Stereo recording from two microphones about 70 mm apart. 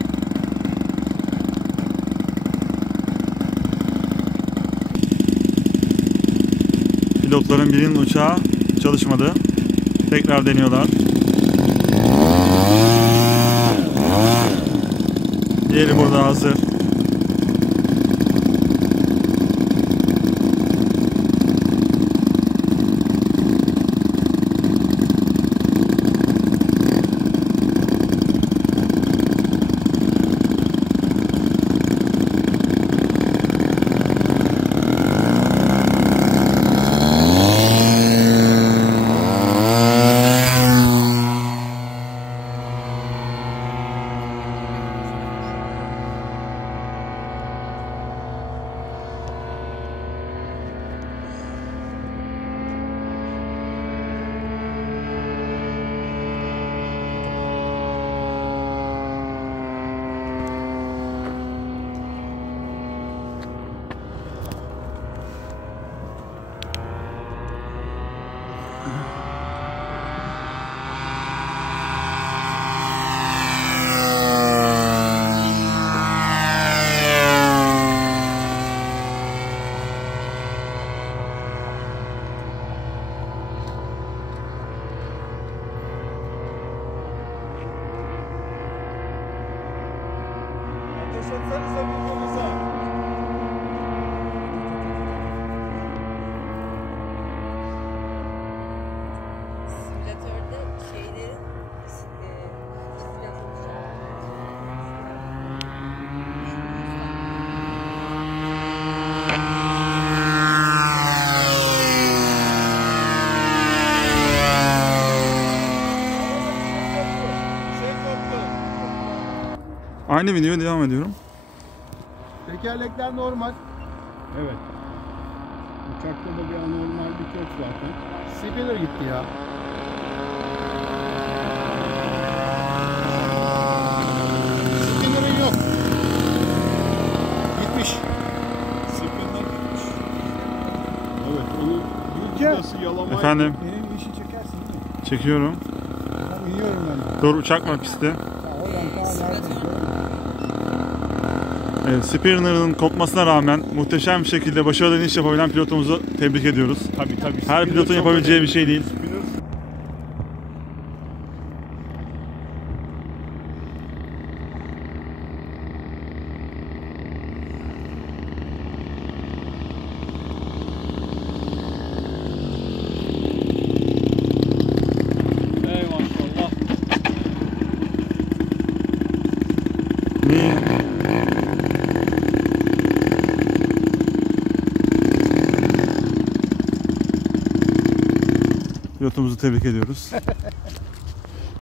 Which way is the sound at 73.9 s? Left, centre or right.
Right.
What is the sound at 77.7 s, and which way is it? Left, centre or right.
Vehicle, centre.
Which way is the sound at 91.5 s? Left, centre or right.
Right.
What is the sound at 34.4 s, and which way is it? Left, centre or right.
Vehicle, right.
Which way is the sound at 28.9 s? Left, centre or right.
Centre.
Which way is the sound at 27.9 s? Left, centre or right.
Right.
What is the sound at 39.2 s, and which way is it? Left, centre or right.
Chainsaw, centre.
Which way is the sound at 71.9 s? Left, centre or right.
Centre.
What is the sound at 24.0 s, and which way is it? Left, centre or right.
Vehicle, right.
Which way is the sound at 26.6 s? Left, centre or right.
Right.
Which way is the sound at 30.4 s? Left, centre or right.
Centre.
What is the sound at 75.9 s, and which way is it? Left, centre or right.
Aircraft, left.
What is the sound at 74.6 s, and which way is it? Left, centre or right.
Vehicle, centre.